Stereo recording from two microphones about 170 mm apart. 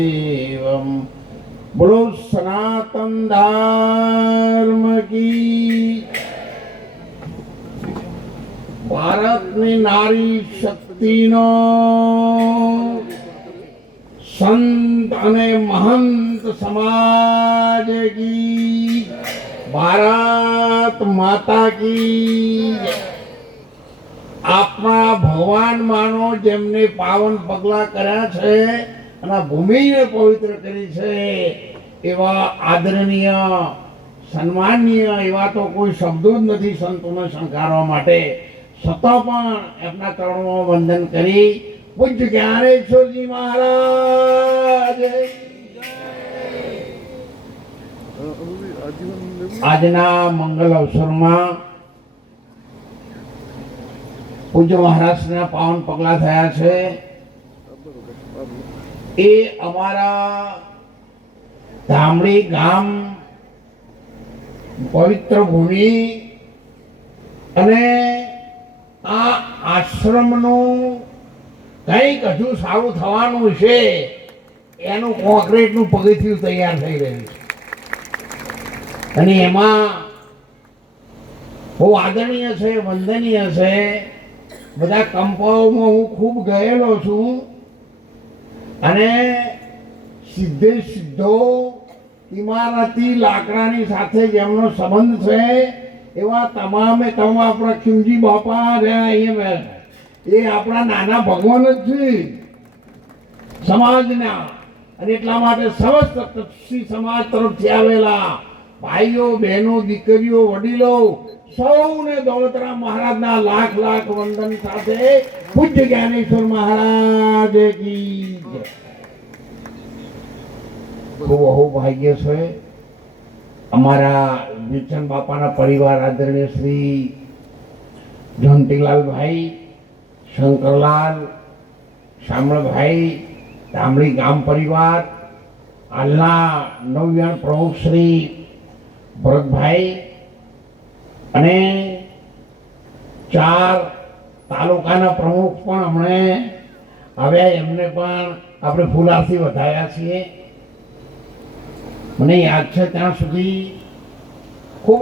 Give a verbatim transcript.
एवं बोलो सनातन धर्म की। भारतनी नारी शक्ति नो संत अने महंत समाज की भारत माता की। अपना भगवान मानो जेमने पावन पगला कर्या छे અને ભૂમિને પવિત્ર કરી છે એવા આદરણીય સન્માનીય એવા તો કોઈ શબ્દો જ નથી સંતોને શણગારવા માટે, છતાં પણ એમના ચરણોમાં વંદન કરી પૂજ્ય જ્ઞાનેશ્વરજી મહારાજ આજના મંગલ અવસરમાં પૂજ્ય મહારાજના પાવન પગલા થયા છે એ અમારા ધામડી ગામ પવિત્ર ભૂમિ અને આ આશ્રમનું કંઈક હજુ સારું થવાનું છે એનું કોન્ક્રીટનું પગથિયું તૈયાર થઈ રહ્યું છે અને એમાં બહુ આદરણીય છે, વંદનીય છે। બધા કંપાઓમાં હું ખૂબ ગયેલો છું અને સીધે સીધો ઇમારતી લાકડાની સાથે જેમનો સંબંધ છે એવા તમામે તમામ આપણા ખીમજી બાપા રહ્યા અહીંયા એ આપણા નાના ભગવાન જ છે સમાજના અને એટલા માટે સમસ્ત તપસી સમાજ તરફથી આવેલા ભાઈઓ બહેનો દીકરીઓ વડીલો સૌને દોલતરામ મહારાજના લાખ લાખ વંદન સાથે પૂજ્ય જ્ઞાનેશ્વર મહારાજ की जय। खूब अहोभाग्य है अमरा विचन बापा परिवार आदरणीय श्री झंटीलाल भाई, शंकरलाल, शामळ भाई, धामड़ी गाम परिवार, हालना नवयुवान प्रमुख श्री भरत भाई अने चार तालुकाना प्रमुख पण हमणे हवे एमने पण आपणे फूलारथी वधाया छीए। મને યાદ છે ત્યાં સુધી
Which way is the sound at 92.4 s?
40° right (ahead or behind).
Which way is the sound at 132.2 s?
40° right (ahead or behind).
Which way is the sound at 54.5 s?
30° right (ahead or behind).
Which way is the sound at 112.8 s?
30° right (ahead or behind).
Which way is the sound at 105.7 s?
45° right (ahead or behind).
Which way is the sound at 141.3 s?
40° right (ahead or behind).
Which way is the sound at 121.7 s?
35° right (ahead or behind).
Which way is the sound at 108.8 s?
40° right (ahead or behind).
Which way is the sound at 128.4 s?
40° right (ahead or behind).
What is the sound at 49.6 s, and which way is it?
Speech, 25° right (ahead or behind).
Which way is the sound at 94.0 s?
30° right (ahead or behind).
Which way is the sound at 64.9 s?
40° right (ahead or behind).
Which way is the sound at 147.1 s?
45° right (ahead or behind).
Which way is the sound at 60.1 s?
50° right (ahead or behind).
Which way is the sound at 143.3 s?
40° right (ahead or behind).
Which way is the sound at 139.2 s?
35° right (ahead or behind).